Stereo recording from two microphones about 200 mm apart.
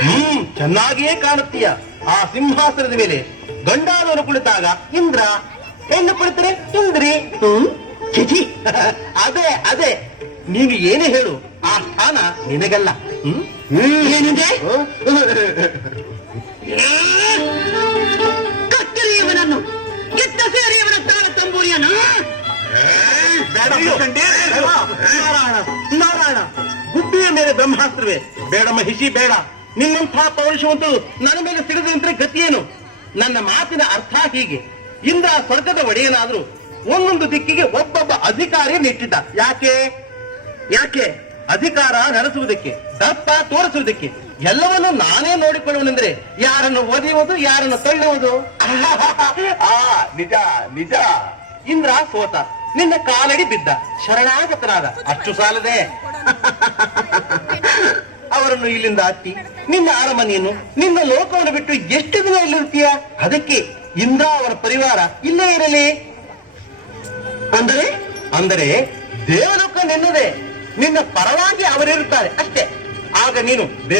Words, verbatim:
ಹ್ಮ್ ಚೆನ್ನಾಗಿಯೇ ಕಾಣುತ್ತೀಯ. ಆ ಸಿಂಹಾಸನದ ಮೇಲೆ ಗಂಡಾದವರು ಕುಳಿತಾಗ ಇಂದ್ರ, ಹೆಣ್ಣು ಕುಳಿತರೆ ಇಂದ್ರಿ. ಹ್ಮ್ ಚಿಚಿ ಅದೇ ಅದೇ ನೀನು ಏನೇ ಹೇಳು, ಆ ಸ್ಥಾನ ನಿನಗಲ್ಲ. ಹ್ಮ್ ಏನಿದೆ? ಕತ್ತರಿಯವನನ್ನು ಎತ್ತ ಸೇರಿಯವನ ತಾಳ ತಂಬೂರಿಯನ್ನು ನಾರಾಯಣ ನಾರಾಯಣ ಗುಬ್ಬಿಯ ಮೇಲೆ ಬ್ರಹ್ಮಾಸ್ತ್ರವೇ ಬೇಡ ಮಹಿಷಿ ಬೇಡ. ನಿನ್ನಂಥ ಪೌರುಷವಂತೂ ನನ್ನ ಮೇಲೆ ಸಿಡಿದು ನಿಂತರೆ ಗತಿಯೇನು? ನನ್ನ ಮಾತಿನ ಅರ್ಥ ಹೀಗೆ, ಇಂದ್ರ ಸ್ವರ್ಗದ ಒಡೆಯನಾದ್ರೂ ಒಂದೊಂದು ದಿಕ್ಕಿಗೆ ಒಬ್ಬೊಬ್ಬ ಅಧಿಕಾರಿ ನೆಟ್ಟಿದ್ದ. ಯಾಕೆ ಯಾಕೆ ಅಧಿಕಾರ ನಡೆಸುವುದಕ್ಕೆ, ದರ್ಪ ತೋರಿಸುವುದಕ್ಕೆ. ಎಲ್ಲವನ್ನೂ ನಾನೇ ನೋಡಿಕೊಳ್ಳುವನೆಂದ್ರೆ ಯಾರನ್ನು ಒದೆಯುವುದು, ಯಾರನ್ನು ತಳ್ಳುವುದು? ಆ ನಿಜ ನಿಜ. ಇಂದ್ರ ಸೋತ, ನಿನ್ನ ಕಾಲಡಿ ಬಿದ್ದ, ಶರಣಾಗತನಾದ. ಅಷ್ಟು ಸಾಲದೆ ಅವರನ್ನು ಇಲ್ಲಿಂದ ಹತ್ತಿ ನಿನ್ನ ಅರಮನೆಯನ್ನು, ನಿನ್ನ ಲೋಕವನ್ನು ಬಿಟ್ಟು ಎಷ್ಟು ದಿನ ಇಲ್ಲಿರ್ತೀಯ? ಅದಕ್ಕೆ ಇಂದ್ರ ಅವರ ಪರಿವಾರ ಇಲ್ಲೇ ಇರಲಿ. ಅಂದರೆ ಅಂದರೆ ದೇವಲೋಕ ನಿನ್ನದೇ, ನಿನ್ನ ಪರವಾಗಿ ಅವರಿರುತ್ತಾರೆ ಅಷ್ಟೇ. ಆಗ ನೀನು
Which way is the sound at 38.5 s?
45° left (ahead or behind).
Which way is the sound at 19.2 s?
45° left (ahead or behind).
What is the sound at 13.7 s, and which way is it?
A man's voice, 40° left (ahead or behind).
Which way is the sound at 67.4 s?
45° left (ahead or behind).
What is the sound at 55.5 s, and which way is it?
Speech, 50° left (ahead or behind).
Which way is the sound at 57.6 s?
45° left (ahead or behind).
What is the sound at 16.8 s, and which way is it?
Music, 40° left (ahead or behind).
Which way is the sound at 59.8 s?
45° left (ahead or behind).